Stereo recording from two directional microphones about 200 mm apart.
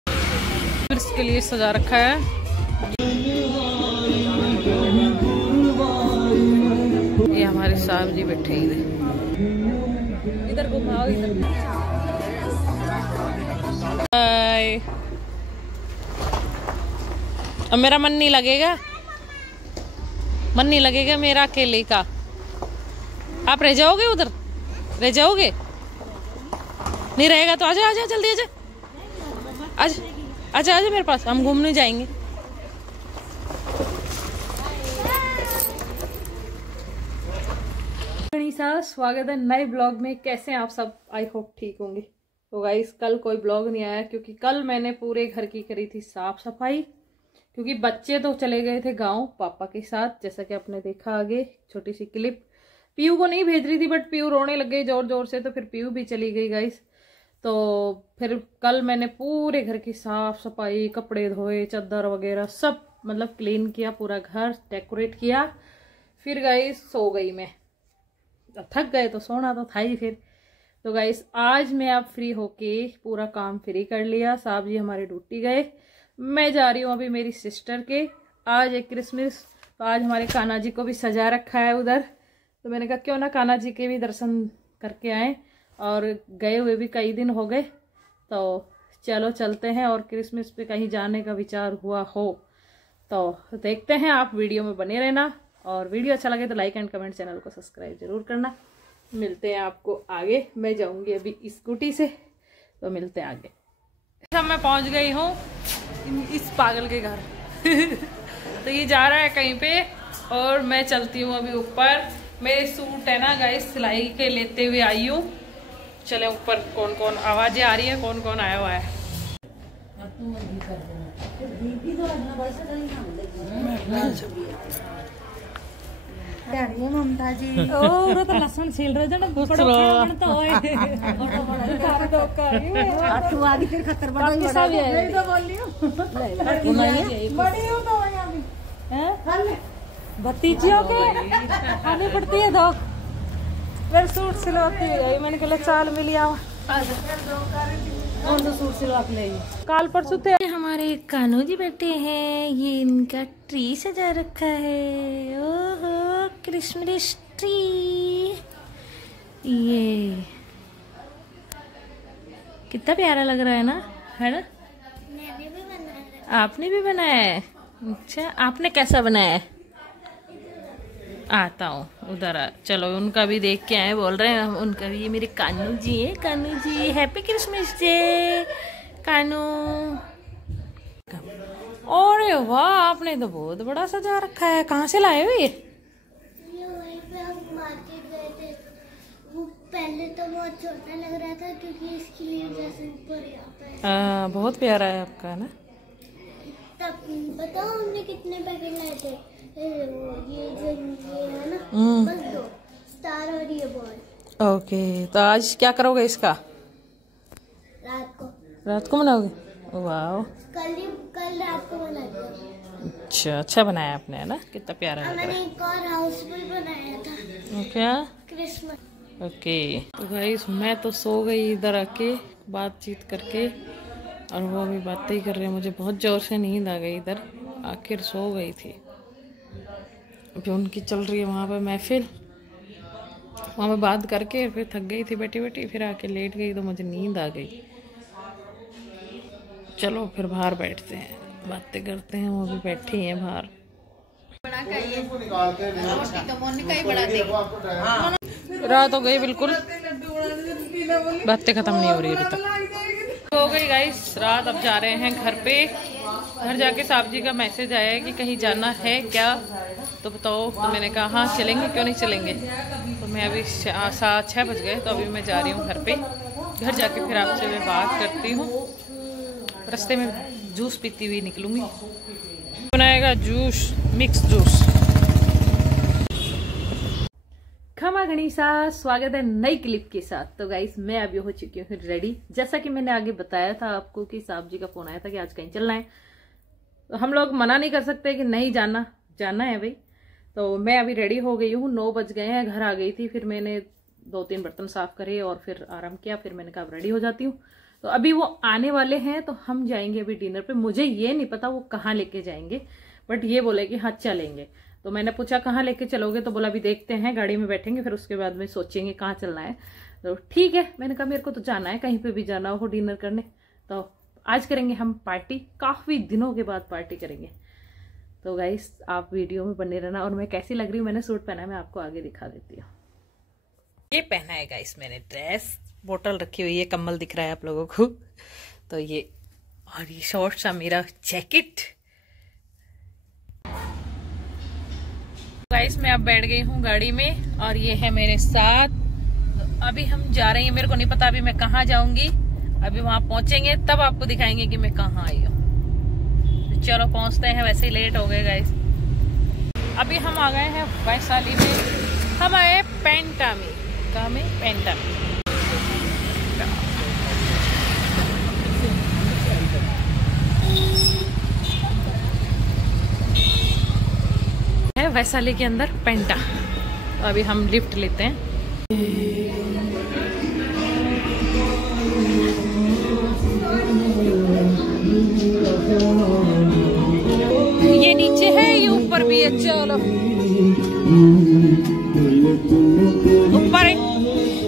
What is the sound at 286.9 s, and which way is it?
A woman's voice, 5° right (ahead or behind).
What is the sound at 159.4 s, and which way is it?
A woman's voice, 10° left (ahead or behind).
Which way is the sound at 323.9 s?
10° right (ahead or behind).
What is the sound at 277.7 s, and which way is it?
A woman's voice, 10° right (ahead or behind).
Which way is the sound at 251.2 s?
10° right (ahead or behind).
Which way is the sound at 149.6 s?
5° left (ahead or behind).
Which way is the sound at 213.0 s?
10° right (ahead or behind).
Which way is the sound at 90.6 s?
5° right (ahead or behind).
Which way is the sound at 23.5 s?
5° right (ahead or behind).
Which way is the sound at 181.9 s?
5° right (ahead or behind).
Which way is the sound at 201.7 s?
25° right (ahead or behind).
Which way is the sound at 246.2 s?
60° right (ahead or behind).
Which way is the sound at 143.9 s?
15° left (ahead or behind).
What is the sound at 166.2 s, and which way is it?
A woman's voice, 10° left (ahead or behind).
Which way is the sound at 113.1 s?
10° left (ahead or behind).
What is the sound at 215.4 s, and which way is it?
Child singing, 65° right (ahead or behind).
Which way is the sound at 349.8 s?
5° right (ahead or behind).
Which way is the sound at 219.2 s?
5° right (ahead or behind).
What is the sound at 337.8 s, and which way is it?
Speech, 40° right (ahead or behind).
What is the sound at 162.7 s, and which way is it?
A woman's voice, 15° left (ahead or behind).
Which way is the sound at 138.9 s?
30° left (ahead or behind).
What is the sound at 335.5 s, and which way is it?
A woman's voice, 10° right (ahead or behind).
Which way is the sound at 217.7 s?
5° right (ahead or behind).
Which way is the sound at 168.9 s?
25° right (ahead or behind).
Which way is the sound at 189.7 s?
65° right (ahead or behind).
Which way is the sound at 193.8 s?
10° right (ahead or behind).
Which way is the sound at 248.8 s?
20° right (ahead or behind).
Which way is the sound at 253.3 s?
10° right (ahead or behind).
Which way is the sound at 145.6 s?
15° left (ahead or behind).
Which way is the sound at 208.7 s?
25° right (ahead or behind).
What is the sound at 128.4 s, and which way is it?
A woman's voice, 40° left (ahead or behind).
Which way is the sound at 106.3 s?
10° right (ahead or behind).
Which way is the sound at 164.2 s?
Centre (ahead or behind).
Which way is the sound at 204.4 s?
15° right (ahead or behind).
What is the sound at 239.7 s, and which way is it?
A woman's voice, 5° right (ahead or behind).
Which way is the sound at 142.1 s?
20° left (ahead or behind).